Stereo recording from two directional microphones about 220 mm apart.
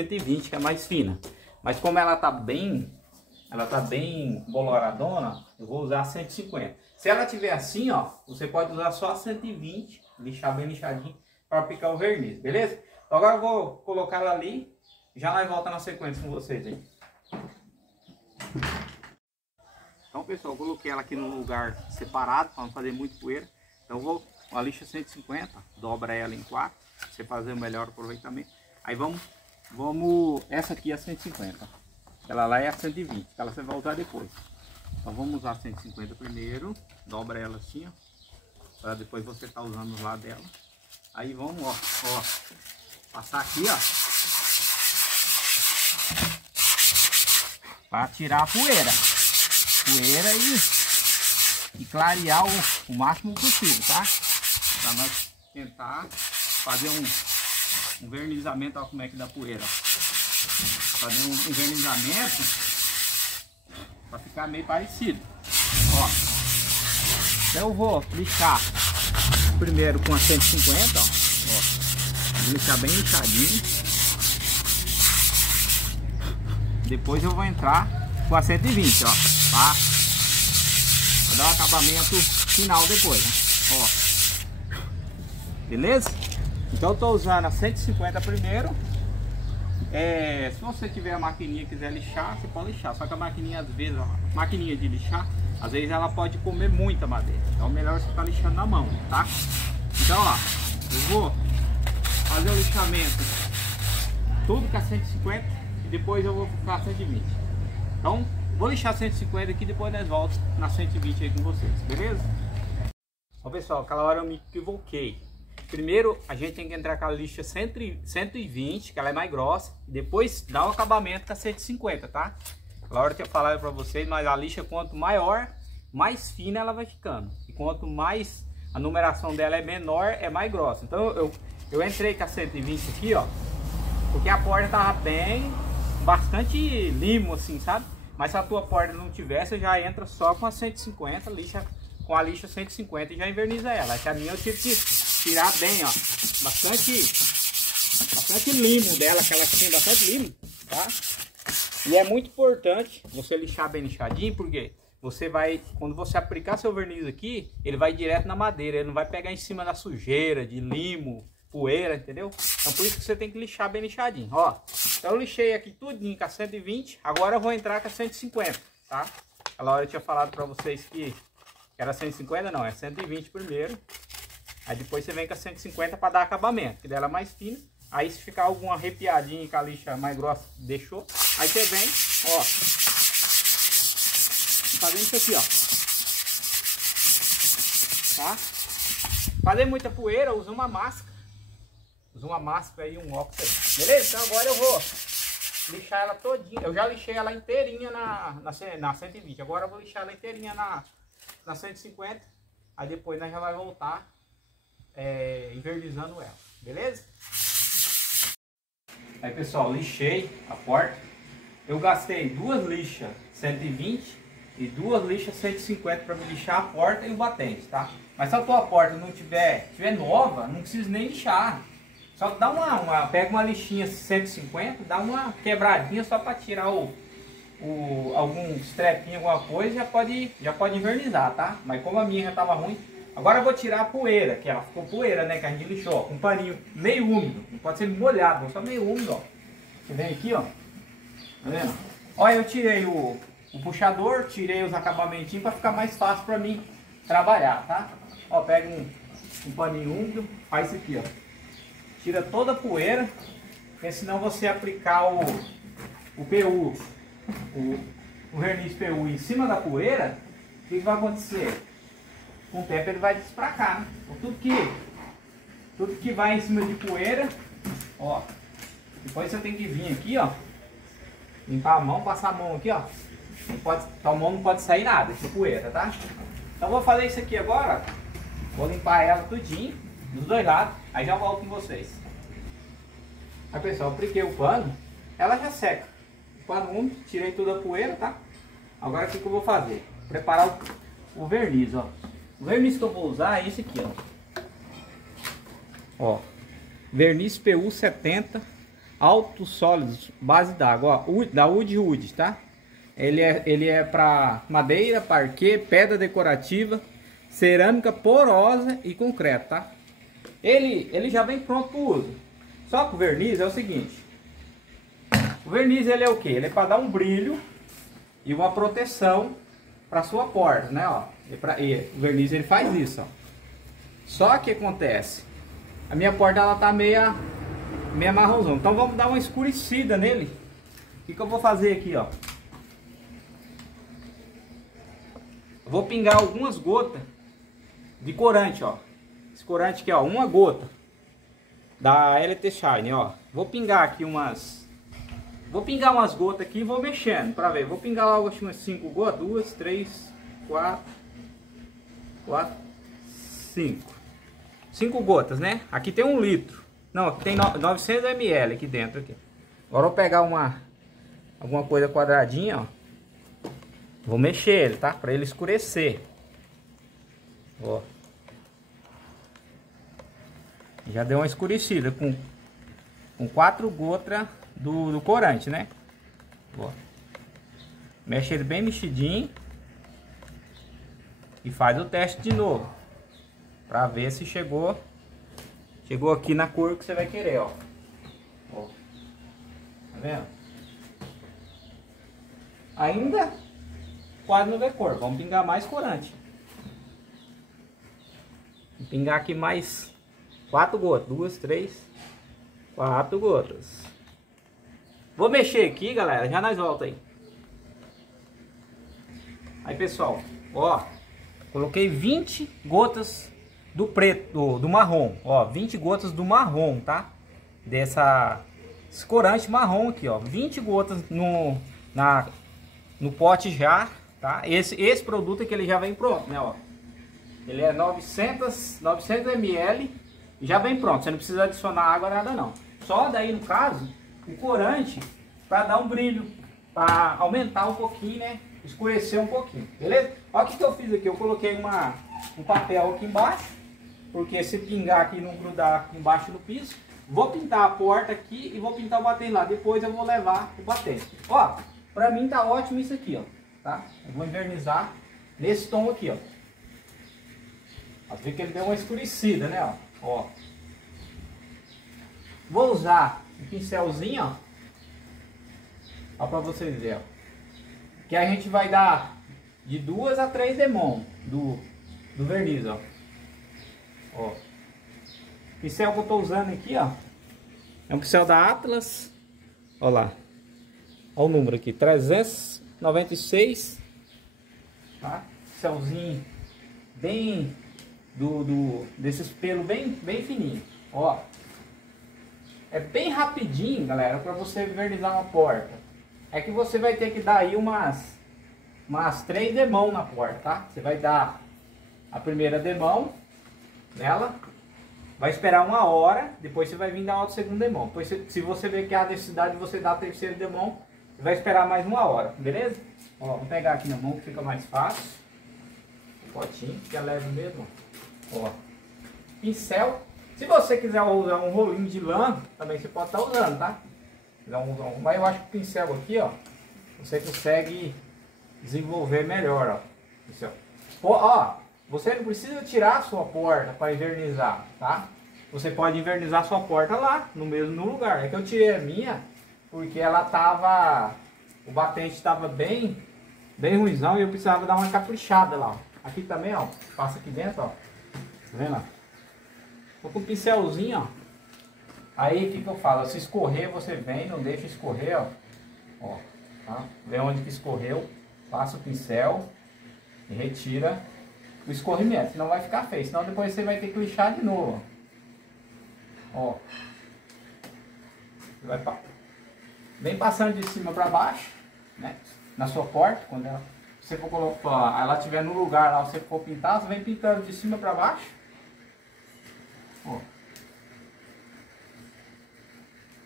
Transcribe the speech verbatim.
cento e vinte, que é mais fina. Mas como ela tá bem, ela tá bem boloradona, eu vou usar cento e cinquenta. Se ela tiver assim, ó, você pode usar só cento e vinte, lixar bem lixadinho, para aplicar o verniz, beleza? Então agora eu vou colocar ela ali, já nós volta na sequência com vocês aí. Então, pessoal, eu coloquei ela aqui num lugar separado para não fazer muito poeira. Então eu vou com a lixa cento e cinquenta, dobra ela em quatro, para você fazer o melhor aproveitamento. Aí vamos, vamos, essa aqui é a cento e cinquenta, ela lá é a cento e vinte, que ela você vai usar depois. Então vamos usar a cento e cinquenta primeiro, dobra ela assim, ó, para depois você tá usando o lado dela. Aí vamos, ó, ó, passar aqui, ó, para tirar a poeira, poeira e, e clarear o, o máximo possível, tá? Para nós tentar fazer um, um vernizamento, ó, como é que dá poeira, fazer um, um vernizamento para ficar meio parecido, ó. Então eu vou lixar primeiro com a cento e cinquenta, ó, ó, vou lixar bem lixadinho. Depois eu vou entrar com a cento e vinte, ó, tá? Vou dar o acabamento final depois, né? Ó. Beleza? Então eu tô usando a cento e cinquenta primeiro. É, se você tiver a maquininha e quiser lixar, você pode lixar. Só que a maquininha, às vezes, ó, a maquininha de lixar, às vezes ela pode comer muita madeira. Então é melhor você estar lixando na mão, tá? Então, ó, eu vou fazer o lixamento tudo com a cento e cinquenta e depois eu vou ficar a cento e vinte. Então, vou lixar cento e cinquenta aqui, depois nós voltamos na cento e vinte aí com vocês, beleza? Ó, pessoal, aquela hora eu me equivoquei. Primeiro a gente tem que entrar com a lixa cento e vinte, que ela é mais grossa, e depois dar o acabamento com a cento e cinquenta, tá? Aquela hora que eu falava para vocês, mas a lixa quanto maior, mais fina ela vai ficando. E quanto mais a numeração dela é menor, é mais grossa. Então eu, eu entrei com a cento e vinte aqui, ó, porque a porta tava bem, bastante limo assim, sabe? Mas se a tua porta não tivesse, já entra só com a cento e cinquenta, lixa, com a lixa cento e cinquenta e já inverniza ela. Essa minha eu tive que tirar bem, ó, bastante, bastante limo dela, que ela tem bastante limo, tá? E é muito importante você lixar bem lixadinho, porque você vai, quando você aplicar seu verniz aqui, ele vai direto na madeira, ele não vai pegar em cima da sujeira, de limo, poeira, entendeu? Então por isso que você tem que lixar bem lixadinho, ó. Então eu lixei aqui tudinho com a cento e vinte, agora eu vou entrar com a cento e cinquenta, tá? Aquela hora eu tinha falado pra vocês que era cento e cinquenta, não, é cento e vinte primeiro. Aí depois você vem com a cento e cinquenta para dar acabamento, que dela é mais fina. Aí se ficar alguma arrepiadinha que a lixa mais grossa deixou, aí você vem, ó, fazendo isso aqui, ó. Tá? Fazer muita poeira, usa uma máscara. Usa uma máscara e um óculos aí. Beleza? Então agora eu vou lixar ela todinha. Eu já lixei ela inteirinha na, na, na cento e vinte. Agora eu vou lixar ela inteirinha na, na cento e cinquenta. Aí depois nós já vai voltar é, invernizando ela. Beleza? Aí pessoal, lixei a porta. Eu gastei duas lixas cento e vinte e duas lixas cento e cinquenta para me lixar a porta e o batente, tá? Mas se a tua porta não tiver, tiver nova, não precisa nem lixar. Só dá uma, uma pega uma lixinha cento e cinquenta, dá uma quebradinha só para tirar o, o algum estrepinho, alguma coisa, já pode, já pode invernizar, tá? Mas como a minha já tava ruim, agora eu vou tirar a poeira, que ela ficou poeira, né? Que a gente lixou, ó, com um paninho meio úmido, não pode ser molhado, só meio úmido, ó. Você vem aqui, ó, tá vendo? Olha, eu tirei o, o puxador, tirei os acabamentinhos para ficar mais fácil para mim trabalhar, tá? Ó, pega um, um paninho úmido, faz isso aqui, ó. Tira toda a poeira, porque senão você aplicar o, o P U, o, o verniz P U em cima da poeira, o que, que vai acontecer? Com o tempo ele vai despracar, né? Então, tudo que, tudo que vai em cima de poeira, ó, depois você tem que vir aqui, ó, limpar a mão, passar a mão aqui, ó, não pode, a mão não pode sair nada de poeira, tá? Então eu vou fazer isso aqui agora, vou limpar ela tudinho, dos dois lados, aí já volto com vocês. Aí pessoal, eu apliquei o pano, ela já seca. O pano úmido, tirei toda a poeira, tá? Agora o que, que eu vou fazer? Preparar o, o verniz, ó. O verniz que eu vou usar é esse aqui, ó. Ó, verniz P U setenta, alto sólidos, base d'água, ó, da Wood Wood, tá? Ele é, ele é para madeira, parquet, pedra decorativa, cerâmica porosa e concreto, tá? Ele, ele já vem pronto para o uso. Só que o verniz é o seguinte. O verniz ele é o que? Ele é para dar um brilho e uma proteção para sua porta, né? Ó, e pra, e o verniz ele faz isso, ó. Só que acontece, a minha porta ela tá meia, meia marronzão. Então vamos dar uma escurecida nele. O que, que eu vou fazer aqui, ó? Eu vou pingar algumas gotas de corante, ó. Esse corante aqui, ó, uma gota da L T Shine, ó. Vou pingar aqui umas... Vou pingar umas gotas aqui e vou mexendo pra ver. Vou pingar logo acho umas cinco gotas. Duas, três, quatro, quatro, cinco. Cinco gotas, né? Aqui tem um litro. Não, aqui tem novecentos mililitros aqui dentro. Aqui. Agora eu vou pegar uma... Alguma coisa quadradinha, ó. Vou mexer ele, tá? Pra ele escurecer. Ó. Já deu uma escurecida com, com quatro gotas do, do corante, né? Ó. Mexe ele bem mexidinho. E faz o teste de novo. Pra ver se chegou. Chegou aqui na cor que você vai querer, ó. Ó. Tá vendo? Ainda quase não vê cor. Vamos pingar mais corante. Vou pingar aqui mais quatro gotas. Duas, três, quatro gotas. Vou mexer aqui, galera. Já nós volta aí. Aí, pessoal. Ó. Coloquei vinte gotas do preto, do, do marrom. Ó. vinte gotas do marrom, tá? Dessa... Esse corante marrom aqui, ó. vinte gotas no... Na... No pote já, tá? Esse, esse produto aqui ele já vem pronto, né, ó. Ele é novecentos mililitros e já vem pronto. Você não precisa adicionar água, nada não. Só daí, no caso, o corante para dar um brilho, para aumentar um pouquinho, né? Escurecer um pouquinho, beleza? Olha o que, que eu fiz aqui. Eu coloquei uma, um papel aqui embaixo, porque se pingar aqui não grudar embaixo do piso. Vou pintar a porta aqui e vou pintar o batente lá. Depois eu vou levar o batente. Ó. Pra mim tá ótimo isso aqui, ó, tá? Eu vou invernizar nesse tom aqui, ó. Você vê que ele deu uma escurecida, né, ó. Ó. Vou usar um pincelzinho, ó. Ó pra vocês verem, ó. Que a gente vai dar de duas a três demão do, do verniz, ó. Ó. O pincel que eu tô usando aqui, ó. É um pincel da Atlas. Ó lá. Olha o número aqui, trezentos e noventa e seis, tá? Pincelzinho bem do, do desses pelos bem bem fininho, ó. É bem rapidinho, galera, para você vernizar uma porta. É que você vai ter que dar aí umas umas três demãos na porta, tá? Você vai dar a primeira demão nela, vai esperar uma hora, depois você vai vir dar outra segunda demão. Depois, se você ver que há necessidade de você dar a terceira demão, vai esperar mais uma hora, beleza? Ó, vou pegar aqui na mão que fica mais fácil. O potinho, que é leve mesmo. Ó, pincel. Se você quiser usar um rolinho de lã, também você pode estar usando, tá? Mas eu acho que o pincel aqui, ó, você consegue desenvolver melhor, ó. Pincel. Ó, você não precisa tirar a sua porta para invernizar, tá? Você pode invernizar a sua porta lá, no mesmo no lugar. É que eu tirei a minha porque ela tava, o batente estava bem, bem ruimzão e eu precisava dar uma caprichada lá. Aqui também, ó, passa aqui dentro, ó. Tá vendo? Tô com um pincelzinho, ó. Aí o que que eu falo? Se escorrer, você vem, não deixa escorrer, ó. Ó, tá? Vê onde que escorreu, passa o pincel e retira o escorrimento, senão vai ficar feio. Senão depois você vai ter que lixar de novo, ó. Ó. Vai pa... Vem passando de cima para baixo, né? Na sua porta, quando ela, você for colocar, ela estiver no lugar lá, você for pintar, você vem pintando de cima para baixo. Ó.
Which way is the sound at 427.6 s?
10° right (ahead or behind).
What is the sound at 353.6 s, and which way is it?
Speech, 10° right (ahead or behind).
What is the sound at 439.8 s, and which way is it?
Speech, 15° right (ahead or behind).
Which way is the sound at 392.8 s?
15° right (ahead or behind).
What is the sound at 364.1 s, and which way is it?
Speech, 5° right (ahead or behind).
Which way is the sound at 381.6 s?
10° right (ahead or behind).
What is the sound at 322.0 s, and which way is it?
Speech, 40° right (ahead or behind).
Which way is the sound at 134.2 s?
10° right (ahead or behind).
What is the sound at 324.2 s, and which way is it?
Speech, 45° right (ahead or behind).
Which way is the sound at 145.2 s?
5° right (ahead or behind).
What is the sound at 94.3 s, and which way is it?
A man's voice, 5° left (ahead or behind).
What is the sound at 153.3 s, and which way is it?
A man's voice, 20° right (ahead or behind).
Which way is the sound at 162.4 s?
10° left (ahead or behind).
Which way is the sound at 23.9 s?
5° left (ahead or behind).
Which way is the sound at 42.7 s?
10° left (ahead or behind).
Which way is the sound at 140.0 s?
15° right (ahead or behind).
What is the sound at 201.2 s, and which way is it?
Speech, 15° right (ahead or behind).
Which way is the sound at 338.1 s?
10° right (ahead or behind).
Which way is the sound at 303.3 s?
40° right (ahead or behind).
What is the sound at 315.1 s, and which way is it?
Speech, 5° right (ahead or behind).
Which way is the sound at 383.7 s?
10° right (ahead or behind).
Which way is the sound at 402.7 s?
5° right (ahead or behind).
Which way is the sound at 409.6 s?
Centre (ahead or behind).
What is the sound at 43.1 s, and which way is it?
Sanding, 15° left (ahead or behind).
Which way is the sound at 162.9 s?
Centre (ahead or behind).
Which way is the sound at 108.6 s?
Centre (ahead or behind).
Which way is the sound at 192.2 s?
5° right (ahead or behind).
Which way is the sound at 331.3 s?
10° right (ahead or behind).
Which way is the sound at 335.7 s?
Centre (ahead or behind).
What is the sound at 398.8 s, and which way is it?
Speech, 5° right (ahead or behind).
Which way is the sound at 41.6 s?
15° left (ahead or behind).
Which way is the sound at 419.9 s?
10° left (ahead or behind).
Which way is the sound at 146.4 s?
25° right (ahead or behind).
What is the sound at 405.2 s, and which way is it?
Speech, 5° right (ahead or behind).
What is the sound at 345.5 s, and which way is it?
Speech, centre (ahead or behind).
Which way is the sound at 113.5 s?
5° left (ahead or behind).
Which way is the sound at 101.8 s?
10° left (ahead or behind).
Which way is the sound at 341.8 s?
30° right (ahead or behind).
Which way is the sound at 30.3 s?
5° left (ahead or behind).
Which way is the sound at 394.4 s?
20° right (ahead or behind).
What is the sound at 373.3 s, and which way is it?
Speech, 5° right (ahead or behind).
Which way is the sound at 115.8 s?
Centre (ahead or behind).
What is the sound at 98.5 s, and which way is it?
A man's voice, 5° left (ahead or behind).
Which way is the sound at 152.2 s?
30° right (ahead or behind).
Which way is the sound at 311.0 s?
15° right (ahead or behind).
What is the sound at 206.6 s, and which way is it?
Sanding, 10° right (ahead or behind).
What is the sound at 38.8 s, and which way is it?
Speech, 10° left (ahead or behind).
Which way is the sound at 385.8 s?
Centre (ahead or behind).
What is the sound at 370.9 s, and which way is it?
Speech, 10° right (ahead or behind).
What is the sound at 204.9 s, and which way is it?
Speech, 10° right (ahead or behind).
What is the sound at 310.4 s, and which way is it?
Speech, 30° right (ahead or behind).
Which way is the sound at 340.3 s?
15° right (ahead or behind).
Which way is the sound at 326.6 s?
45° right (ahead or behind).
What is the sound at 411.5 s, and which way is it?
A man's voice, 5° left (ahead or behind).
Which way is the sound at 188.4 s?
15° left (ahead or behind).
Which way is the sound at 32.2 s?
Centre (ahead or behind).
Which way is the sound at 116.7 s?
Centre (ahead or behind).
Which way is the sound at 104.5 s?
5° left (ahead or behind).